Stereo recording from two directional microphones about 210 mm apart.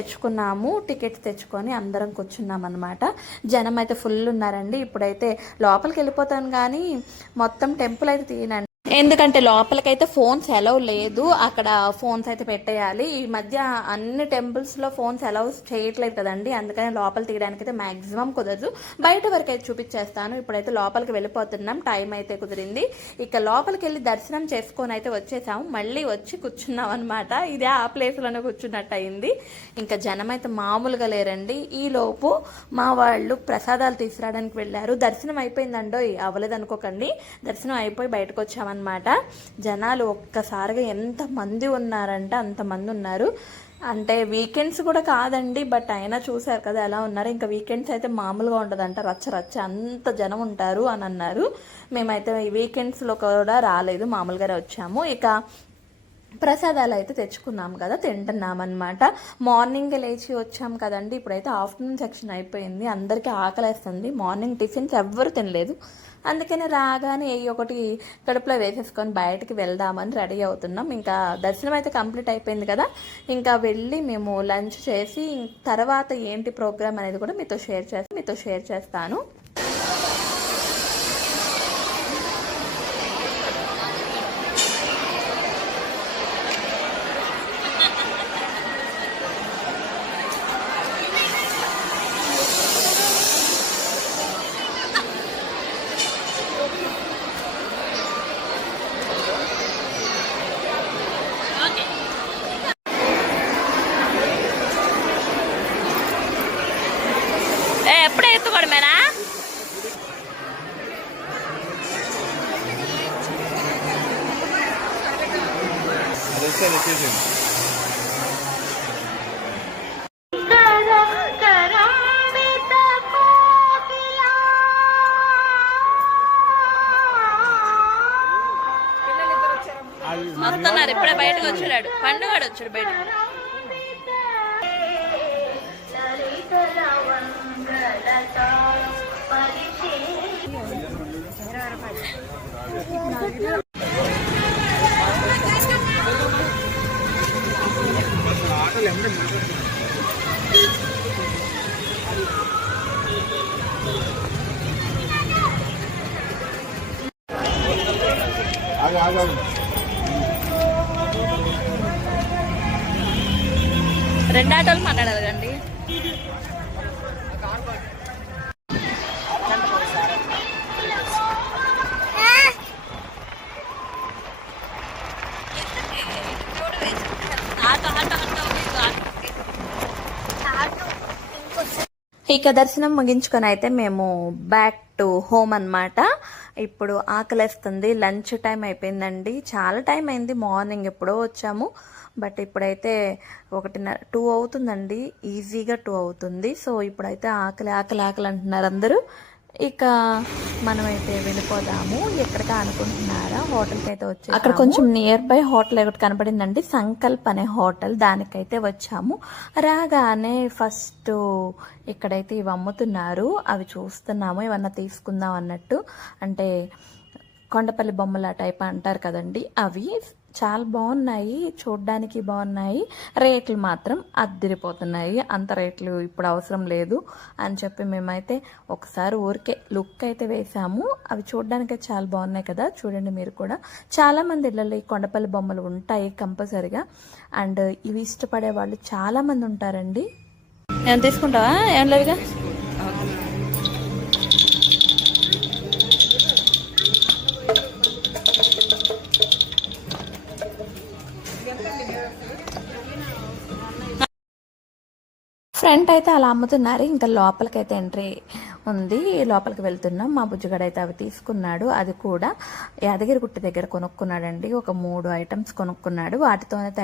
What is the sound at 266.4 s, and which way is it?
A woman's voice, 5° left (ahead or behind).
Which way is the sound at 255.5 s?
30° left (ahead or behind).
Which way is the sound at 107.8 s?
5° right (ahead or behind).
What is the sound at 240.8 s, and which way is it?
A woman's voice, centre (ahead or behind).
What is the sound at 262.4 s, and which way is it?
A woman's voice, 10° left (ahead or behind).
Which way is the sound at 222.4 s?
15° left (ahead or behind).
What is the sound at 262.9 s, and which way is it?
A woman's voice, 20° left (ahead or behind).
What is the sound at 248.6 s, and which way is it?
Music, 50° right (ahead or behind).